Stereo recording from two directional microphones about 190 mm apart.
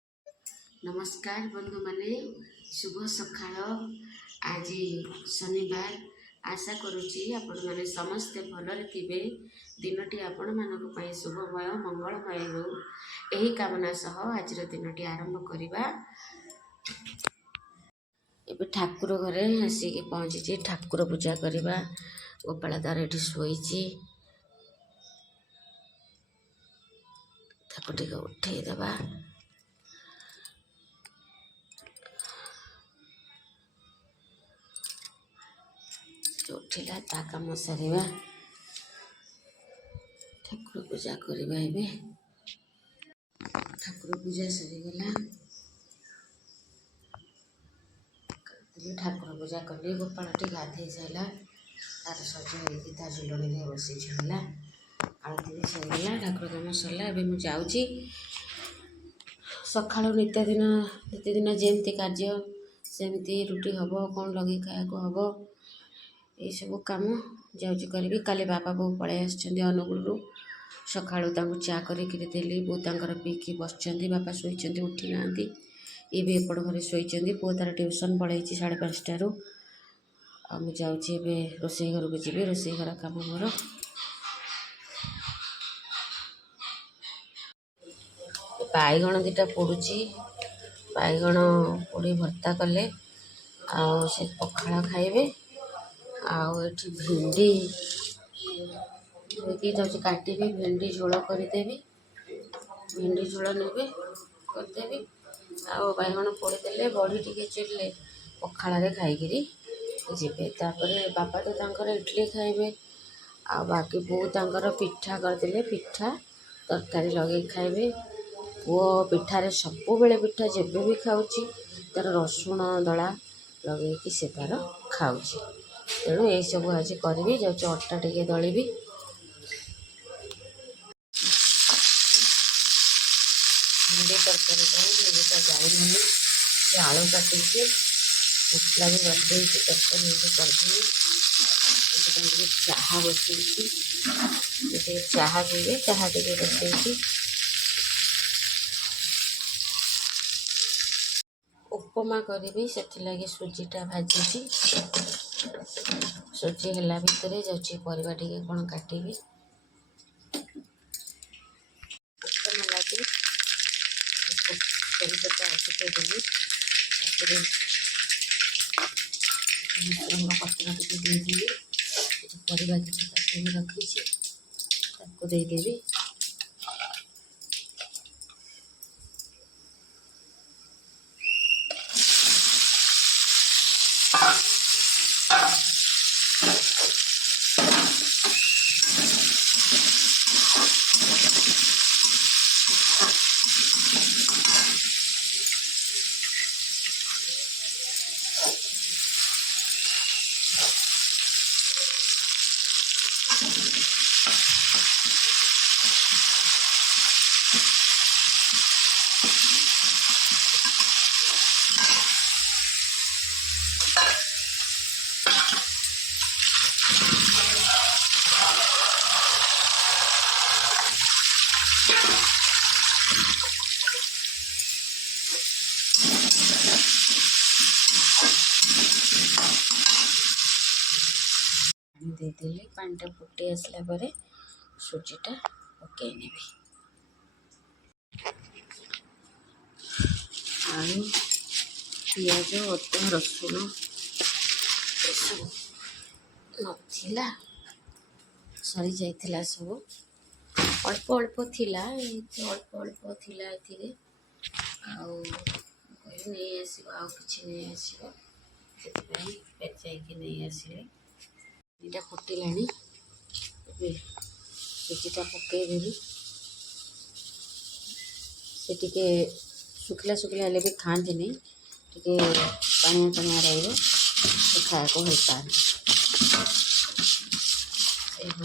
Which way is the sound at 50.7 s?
20° left (ahead or behind).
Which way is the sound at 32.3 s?
Centre (ahead or behind).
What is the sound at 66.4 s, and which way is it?
Speech, centre (ahead or behind).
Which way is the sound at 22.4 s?
Centre (ahead or behind).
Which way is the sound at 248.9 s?
Centre (ahead or behind).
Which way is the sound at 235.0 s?
Centre (ahead or behind).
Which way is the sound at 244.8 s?
Centre (ahead or behind).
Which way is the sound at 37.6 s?
15° left (ahead or behind).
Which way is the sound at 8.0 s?
Centre (ahead or behind).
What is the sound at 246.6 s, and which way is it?
A woman's voice, 15° left (ahead or behind).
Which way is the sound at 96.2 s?
Centre (ahead or behind).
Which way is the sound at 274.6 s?
15° left (ahead or behind).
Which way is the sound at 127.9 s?
10° right (ahead or behind).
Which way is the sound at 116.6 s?
Centre (ahead or behind).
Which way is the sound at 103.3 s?
15° left (ahead or behind).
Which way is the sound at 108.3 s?
Centre (ahead or behind).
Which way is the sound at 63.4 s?
Centre (ahead or behind).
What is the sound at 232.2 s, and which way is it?
Speech, centre (ahead or behind).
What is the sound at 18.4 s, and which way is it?
A woman's voice, centre (ahead or behind).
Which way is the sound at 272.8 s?
15° left (ahead or behind).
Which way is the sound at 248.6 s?
Centre (ahead or behind).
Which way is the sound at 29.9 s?
Centre (ahead or behind).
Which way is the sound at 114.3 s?
Centre (ahead or behind).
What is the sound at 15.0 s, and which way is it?
A woman's voice, 20° left (ahead or behind).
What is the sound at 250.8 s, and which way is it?
Speech, centre (ahead or behind).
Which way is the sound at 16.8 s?
Centre (ahead or behind).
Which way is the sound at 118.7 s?
5° left (ahead or behind).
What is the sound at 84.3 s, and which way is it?
Music, centre (ahead or behind).